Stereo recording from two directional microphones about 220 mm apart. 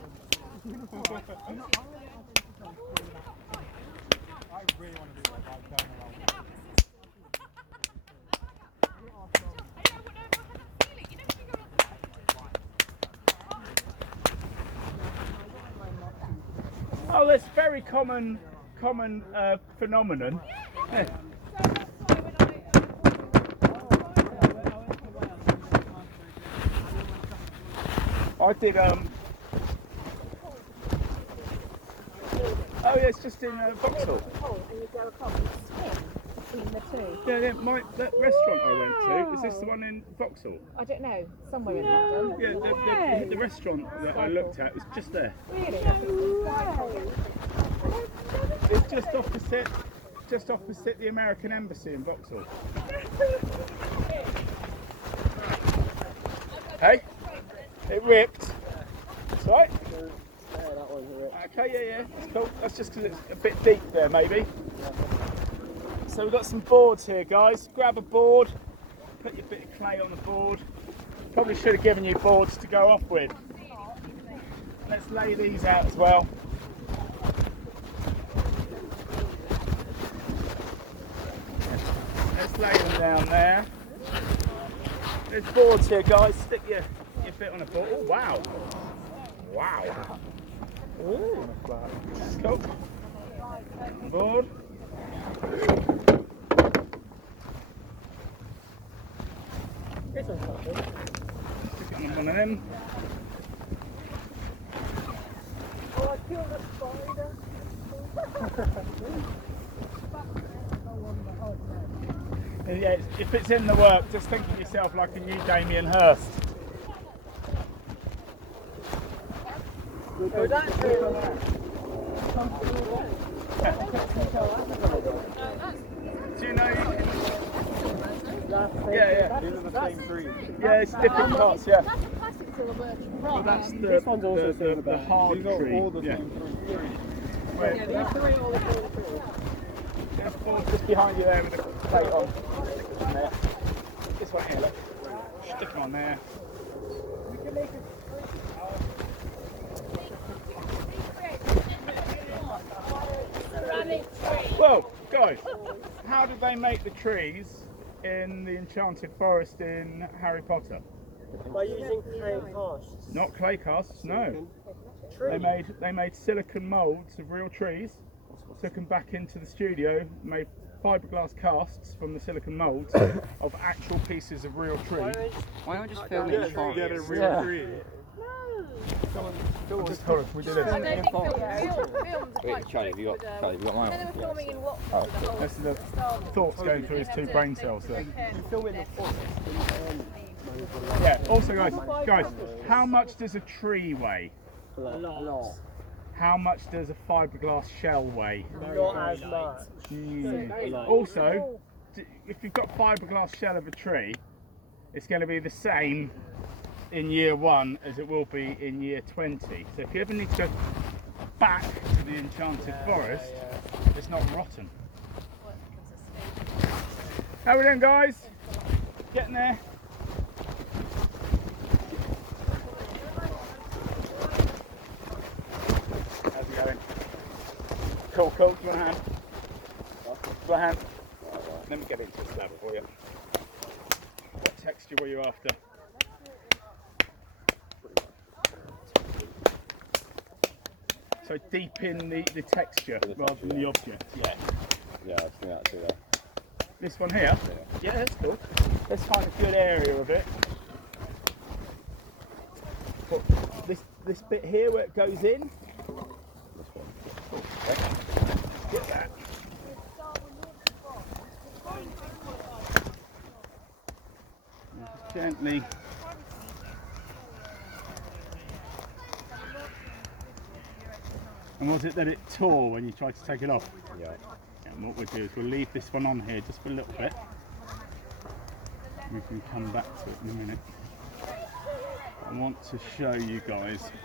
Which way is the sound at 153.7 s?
5° right (ahead or behind).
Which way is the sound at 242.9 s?
30° right (ahead or behind).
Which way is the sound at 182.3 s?
35° right (ahead or behind).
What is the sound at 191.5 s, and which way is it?
Speech, 40° right (ahead or behind).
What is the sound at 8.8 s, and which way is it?
Whip, 35° right (ahead or behind).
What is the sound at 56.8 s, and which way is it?
Speech, 40° right (ahead or behind).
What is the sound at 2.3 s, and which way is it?
Whip, 35° right (ahead or behind).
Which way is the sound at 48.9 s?
40° right (ahead or behind).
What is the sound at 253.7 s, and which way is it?
Speech, 40° right (ahead or behind).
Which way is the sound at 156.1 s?
35° right (ahead or behind).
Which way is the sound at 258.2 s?
55° left (ahead or behind).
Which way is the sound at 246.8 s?
40° right (ahead or behind).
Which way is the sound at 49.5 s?
35° right (ahead or behind).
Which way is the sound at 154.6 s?
35° right (ahead or behind).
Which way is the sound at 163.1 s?
40° right (ahead or behind).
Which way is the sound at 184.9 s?
35° right (ahead or behind).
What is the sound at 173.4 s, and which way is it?
Speech, 40° right (ahead or behind).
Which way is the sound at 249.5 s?
35° right (ahead or behind).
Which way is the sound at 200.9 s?
40° right (ahead or behind).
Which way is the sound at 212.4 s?
35° right (ahead or behind).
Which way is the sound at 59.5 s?
35° right (ahead or behind).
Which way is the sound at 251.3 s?
20° right (ahead or behind).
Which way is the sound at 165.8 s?
35° right (ahead or behind).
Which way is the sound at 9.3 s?
30° right (ahead or behind).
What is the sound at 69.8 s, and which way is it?
Speech, 40° right (ahead or behind).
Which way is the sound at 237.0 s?
30° right (ahead or behind).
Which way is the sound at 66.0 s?
30° right (ahead or behind).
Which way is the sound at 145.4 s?
30° right (ahead or behind).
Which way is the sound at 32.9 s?
40° right (ahead or behind).